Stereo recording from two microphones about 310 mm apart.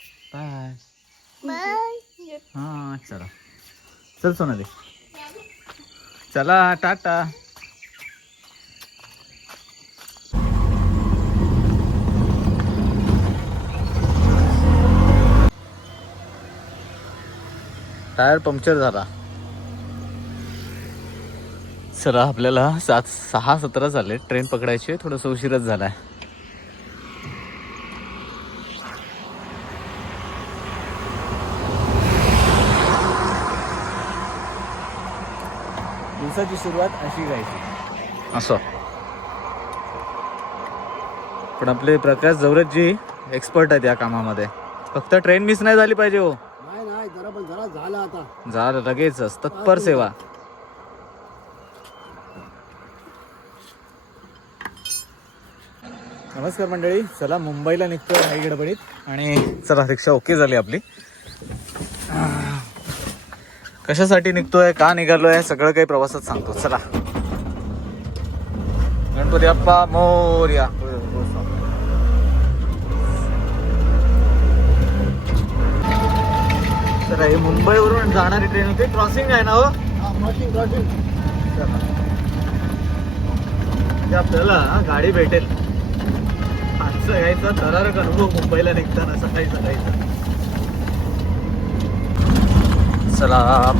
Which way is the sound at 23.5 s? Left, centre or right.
Centre.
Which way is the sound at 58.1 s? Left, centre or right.
Right.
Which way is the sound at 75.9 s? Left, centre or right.
Centre.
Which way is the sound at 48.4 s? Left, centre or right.
Centre.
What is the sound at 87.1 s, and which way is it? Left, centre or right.
Speech, centre.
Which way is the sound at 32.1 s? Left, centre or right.
Right.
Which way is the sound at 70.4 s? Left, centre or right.
Centre.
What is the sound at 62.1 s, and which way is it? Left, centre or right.
Roaring cats, centre.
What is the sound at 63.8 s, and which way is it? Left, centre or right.
Speech, centre.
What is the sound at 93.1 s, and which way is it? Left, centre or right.
Speech, centre.